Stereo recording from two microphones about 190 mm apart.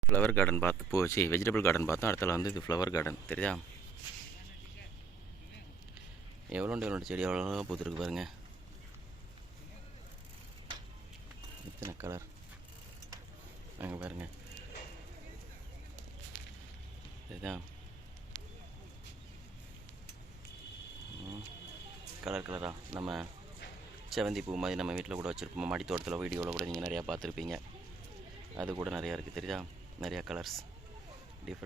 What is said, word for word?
Flower garden பார்த்து போச்சு, vegetable garden பார்த்தோம். அடுத்தல வந்து இது ஃப்ளவர் கார்டன் தெரியுதா? எவ்வளோ எவ்வளோ செடி எவ்வளோ பூத்துருக்கு பாருங்க. இத்தனை கலர் அங்கே பாருங்க இதுதான் கலர் கலராக நம்ம செவந்தி பூ மாதிரி நம்ம வீட்டில் கூட வச்சுருப்போம். மாடி தோட்டத்தில் வீடியோவில் கூட நீங்கள் நிறையா பார்த்துருப்பீங்க. அது கூட நிறையா இருக்குது தெரியுதா? நிறையா கலர்ஸ் டிஃப்ரெண்ட்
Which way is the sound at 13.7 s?
10° right (ahead or behind).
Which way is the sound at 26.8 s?
Centre (ahead or behind).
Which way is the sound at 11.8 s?
15° right (ahead or behind).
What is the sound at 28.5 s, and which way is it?
Speech, 15° right (ahead or behind).